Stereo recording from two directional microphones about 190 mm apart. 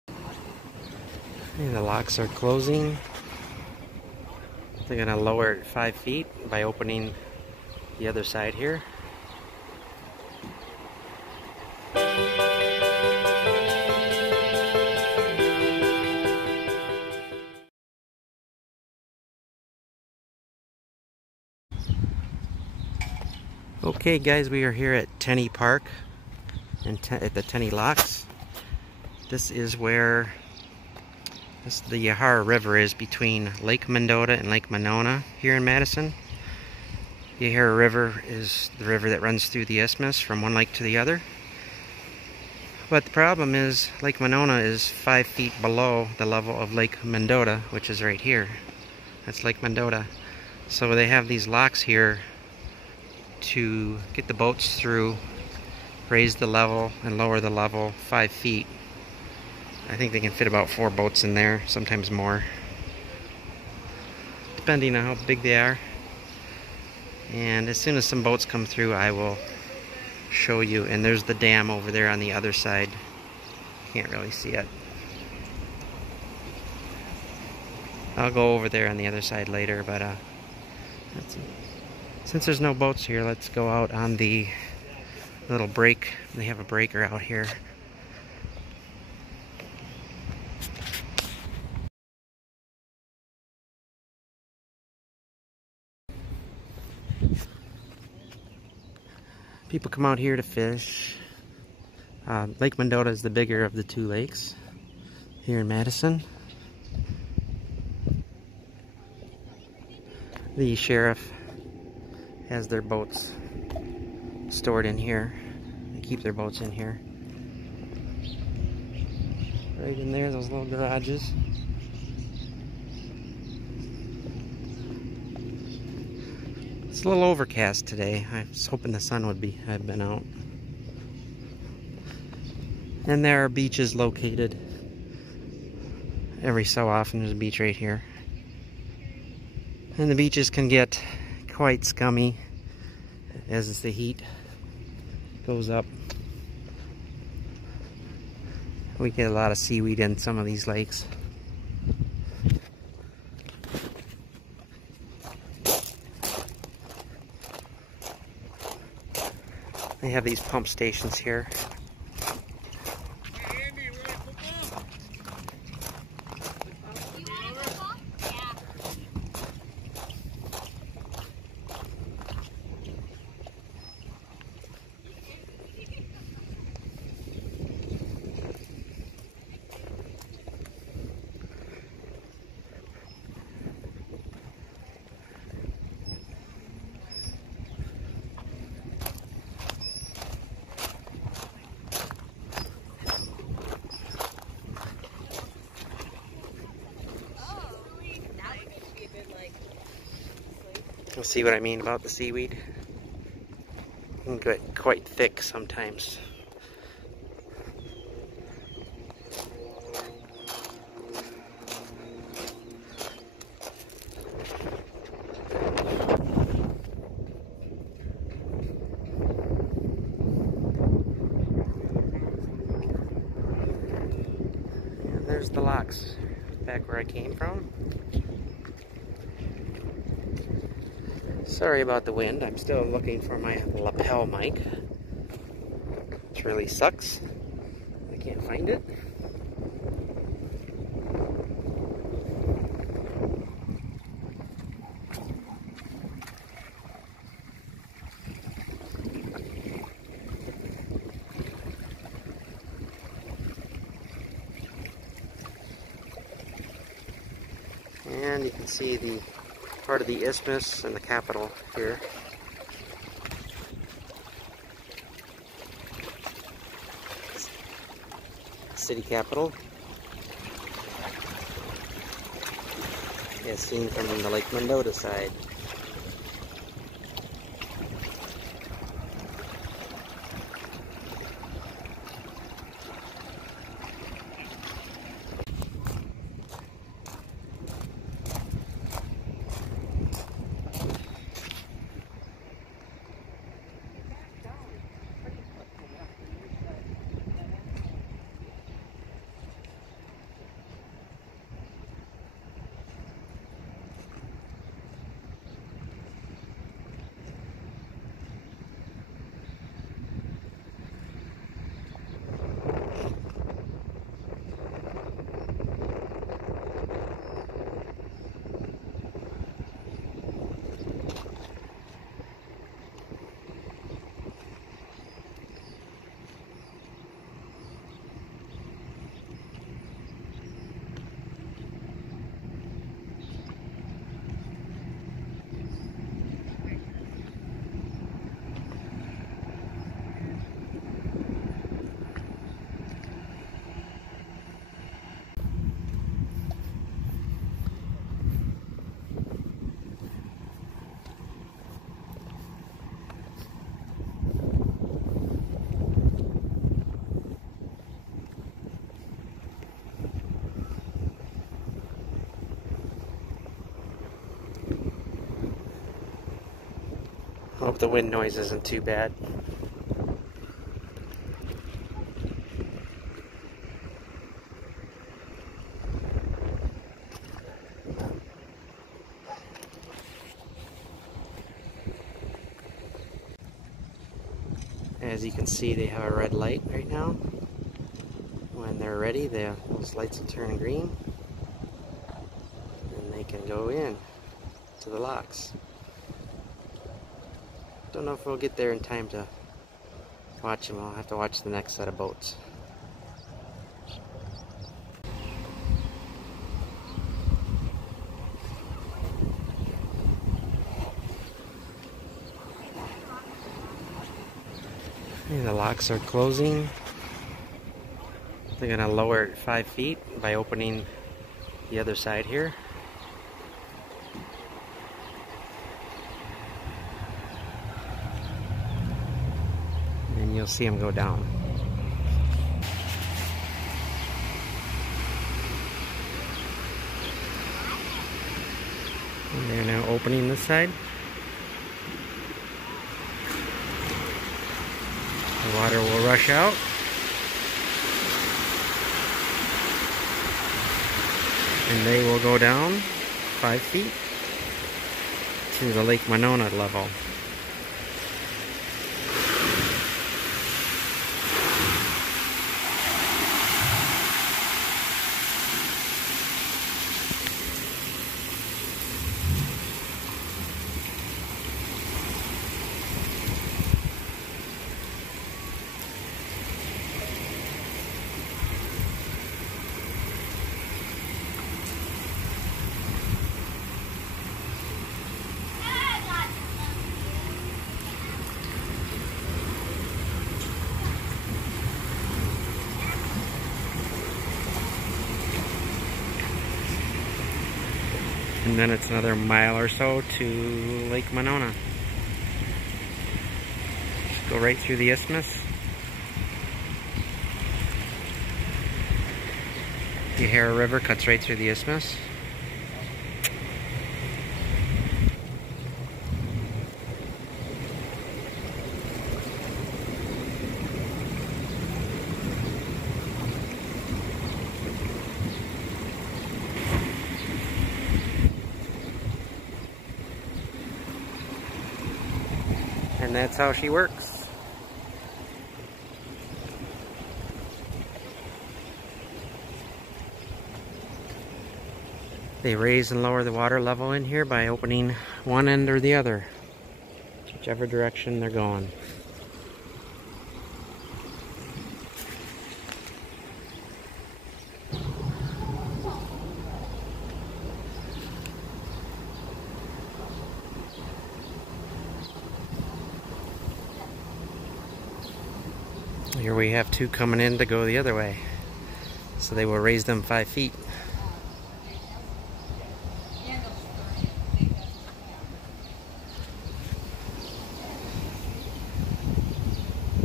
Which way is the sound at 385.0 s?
5° left (ahead or behind).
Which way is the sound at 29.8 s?
5° left (ahead or behind).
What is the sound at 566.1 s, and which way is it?
Speech, 10° left (ahead or behind).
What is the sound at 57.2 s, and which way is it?
Speech, centre (ahead or behind).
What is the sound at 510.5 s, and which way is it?
Speech, centre (ahead or behind).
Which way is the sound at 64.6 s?
5° right (ahead or behind).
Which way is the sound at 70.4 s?
15° left (ahead or behind).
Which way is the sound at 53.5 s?
5° left (ahead or behind).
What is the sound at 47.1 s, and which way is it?
Speech, 25° left (ahead or behind).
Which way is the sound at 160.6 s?
15° left (ahead or behind).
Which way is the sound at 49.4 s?
5° right (ahead or behind).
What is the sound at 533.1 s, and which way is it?
Vehicle, 15° left (ahead or behind).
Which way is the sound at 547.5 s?
20° right (ahead or behind).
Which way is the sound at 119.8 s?
25° right (ahead or behind).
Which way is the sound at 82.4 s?
20° left (ahead or behind).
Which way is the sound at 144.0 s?
25° left (ahead or behind).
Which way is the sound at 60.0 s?
15° left (ahead or behind).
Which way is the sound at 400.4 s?
5° left (ahead or behind).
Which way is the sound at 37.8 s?
Centre (ahead or behind).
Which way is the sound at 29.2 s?
20° left (ahead or behind).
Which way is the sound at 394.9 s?
Centre (ahead or behind).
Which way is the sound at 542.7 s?
15° left (ahead or behind).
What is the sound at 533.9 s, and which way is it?
Vehicle, 15° left (ahead or behind).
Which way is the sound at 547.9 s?
10° right (ahead or behind).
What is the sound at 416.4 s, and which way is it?
Speech, 5° left (ahead or behind).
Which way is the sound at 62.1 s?
5° right (ahead or behind).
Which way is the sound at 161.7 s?
Centre (ahead or behind).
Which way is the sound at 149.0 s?
10° left (ahead or behind).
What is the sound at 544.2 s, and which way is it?
Speech, 10° left (ahead or behind).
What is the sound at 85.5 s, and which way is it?
Speech, 10° left (ahead or behind).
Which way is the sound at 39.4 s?
15° left (ahead or behind).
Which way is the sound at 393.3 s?
Centre (ahead or behind).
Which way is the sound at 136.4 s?
10° left (ahead or behind).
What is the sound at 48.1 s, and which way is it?
Speech, 5° left (ahead or behind).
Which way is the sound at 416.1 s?
15° right (ahead or behind).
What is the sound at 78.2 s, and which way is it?
Speech, 5° right (ahead or behind).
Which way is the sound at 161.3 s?
5° left (ahead or behind).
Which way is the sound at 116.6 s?
10° right (ahead or behind).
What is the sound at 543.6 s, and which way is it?
Speech, 15° right (ahead or behind).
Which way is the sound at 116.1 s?
5° left (ahead or behind).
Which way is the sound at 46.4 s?
10° left (ahead or behind).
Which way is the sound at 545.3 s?
20° left (ahead or behind).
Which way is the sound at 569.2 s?
10° left (ahead or behind).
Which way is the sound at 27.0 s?
10° left (ahead or behind).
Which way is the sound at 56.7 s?
10° right (ahead or behind).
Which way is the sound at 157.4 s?
5° right (ahead or behind).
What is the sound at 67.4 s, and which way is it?
Speech, 5° left (ahead or behind).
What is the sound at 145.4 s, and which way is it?
Speech, 40° left (ahead or behind).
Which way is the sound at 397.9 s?
5° left (ahead or behind).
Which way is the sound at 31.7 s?
10° left (ahead or behind).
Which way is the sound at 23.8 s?
10° left (ahead or behind).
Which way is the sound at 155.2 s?
Centre (ahead or behind).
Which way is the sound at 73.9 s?
10° left (ahead or behind).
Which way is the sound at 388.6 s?
5° left (ahead or behind).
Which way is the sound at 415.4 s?
Centre (ahead or behind).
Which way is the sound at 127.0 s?
Centre (ahead or behind).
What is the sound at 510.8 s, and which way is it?
Speech, 20° left (ahead or behind).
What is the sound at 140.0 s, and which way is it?
Speech, 10° right (ahead or behind).